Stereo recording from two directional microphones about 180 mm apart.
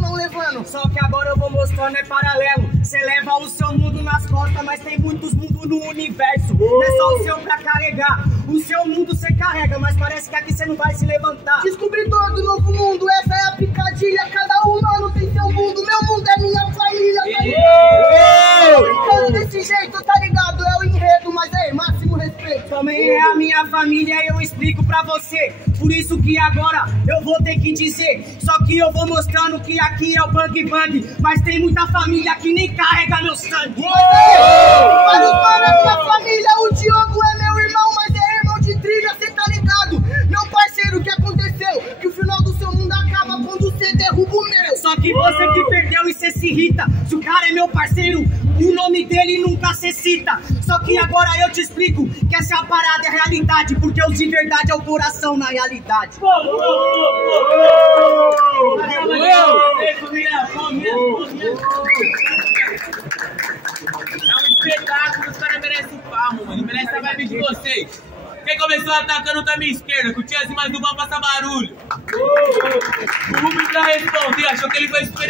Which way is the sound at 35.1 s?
5° left (ahead or behind).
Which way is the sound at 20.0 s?
5° right (ahead or behind).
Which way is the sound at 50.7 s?
20° left (ahead or behind).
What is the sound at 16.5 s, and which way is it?
Speech, 15° left (ahead or behind).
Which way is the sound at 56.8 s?
15° left (ahead or behind).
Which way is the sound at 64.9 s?
10° left (ahead or behind).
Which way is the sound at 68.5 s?
Centre (ahead or behind).